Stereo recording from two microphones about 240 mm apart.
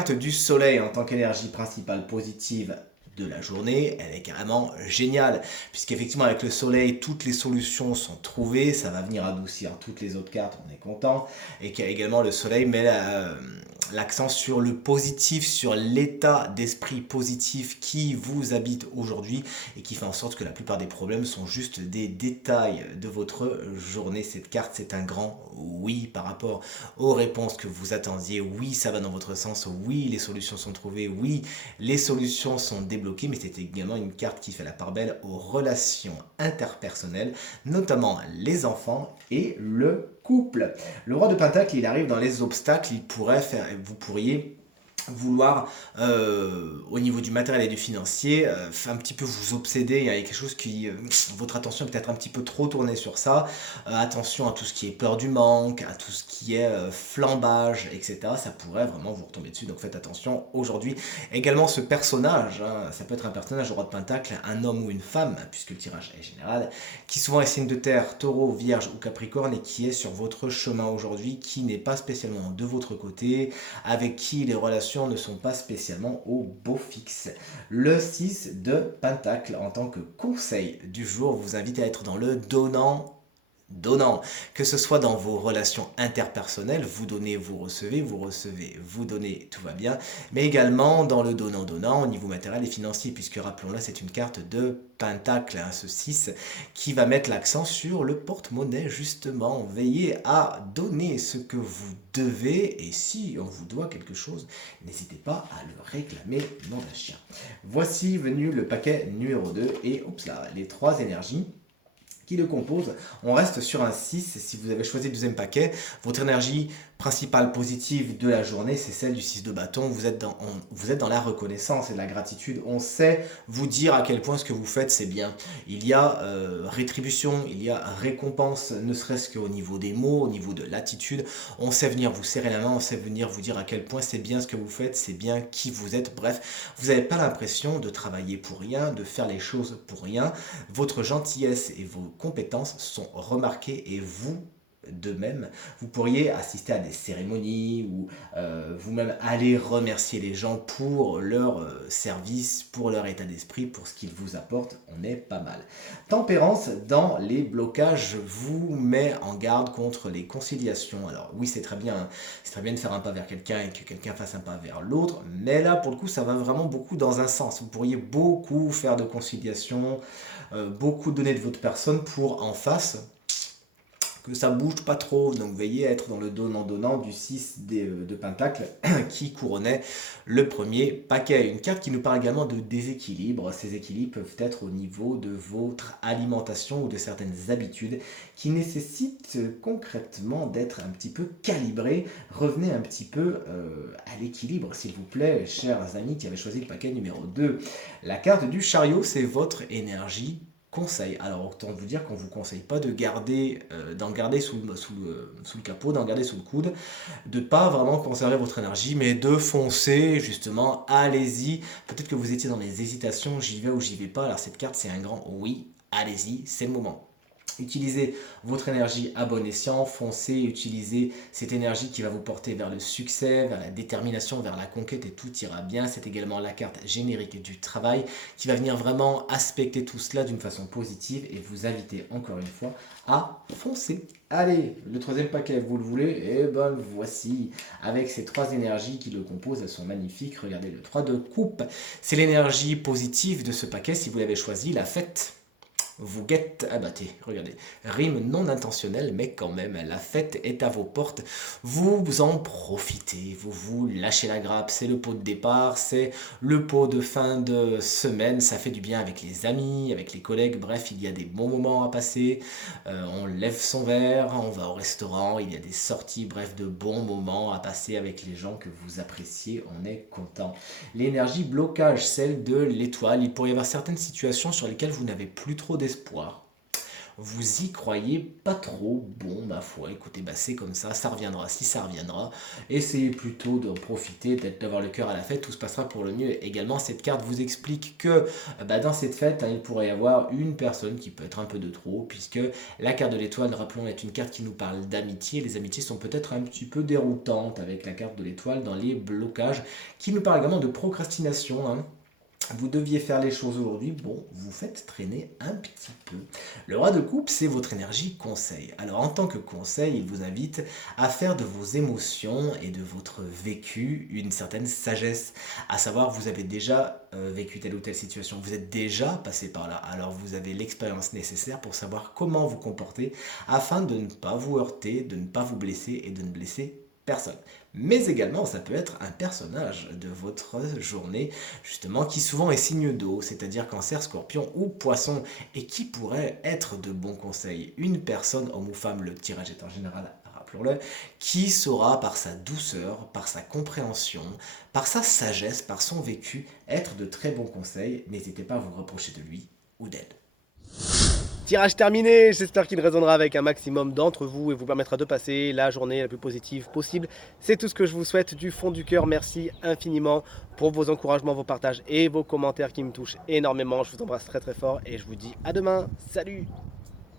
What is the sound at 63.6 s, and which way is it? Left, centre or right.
Speech, right.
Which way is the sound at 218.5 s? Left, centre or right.
Right.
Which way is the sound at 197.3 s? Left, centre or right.
Right.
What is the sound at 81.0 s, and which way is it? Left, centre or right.
Speech, right.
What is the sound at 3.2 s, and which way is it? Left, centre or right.
Speech, right.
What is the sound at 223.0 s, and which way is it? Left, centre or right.
Speech, right.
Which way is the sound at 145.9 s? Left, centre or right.
Right.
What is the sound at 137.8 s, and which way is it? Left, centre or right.
Speech, right.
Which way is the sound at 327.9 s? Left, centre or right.
Right.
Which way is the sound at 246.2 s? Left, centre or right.
Right.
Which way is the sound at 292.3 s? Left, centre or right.
Right.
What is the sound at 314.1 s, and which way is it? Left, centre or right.
Speech, right.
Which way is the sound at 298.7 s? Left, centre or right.
Right.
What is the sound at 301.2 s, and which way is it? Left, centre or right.
Speech, right.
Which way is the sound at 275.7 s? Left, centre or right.
Right.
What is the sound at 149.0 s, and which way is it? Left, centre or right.
Speech, right.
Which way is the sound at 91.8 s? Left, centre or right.
Right.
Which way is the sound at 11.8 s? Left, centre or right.
Right.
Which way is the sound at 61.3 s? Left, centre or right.
Right.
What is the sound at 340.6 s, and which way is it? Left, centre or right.
Speech, right.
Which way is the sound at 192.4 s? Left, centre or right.
Right.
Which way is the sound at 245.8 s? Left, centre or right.
Right.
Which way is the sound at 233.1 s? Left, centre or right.
Right.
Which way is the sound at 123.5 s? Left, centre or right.
Right.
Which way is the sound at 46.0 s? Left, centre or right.
Right.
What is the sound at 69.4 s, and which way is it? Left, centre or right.
Speech, right.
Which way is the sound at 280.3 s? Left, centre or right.
Right.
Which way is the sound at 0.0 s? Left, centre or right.
Right.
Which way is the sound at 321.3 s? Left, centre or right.
Right.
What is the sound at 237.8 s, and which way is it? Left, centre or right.
Speech, right.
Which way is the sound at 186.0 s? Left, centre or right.
Right.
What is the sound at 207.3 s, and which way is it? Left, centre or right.
Speech, right.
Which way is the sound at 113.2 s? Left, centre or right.
Right.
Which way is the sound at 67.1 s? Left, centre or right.
Right.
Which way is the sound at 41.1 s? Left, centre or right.
Right.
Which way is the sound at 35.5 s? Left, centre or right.
Right.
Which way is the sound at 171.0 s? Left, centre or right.
Right.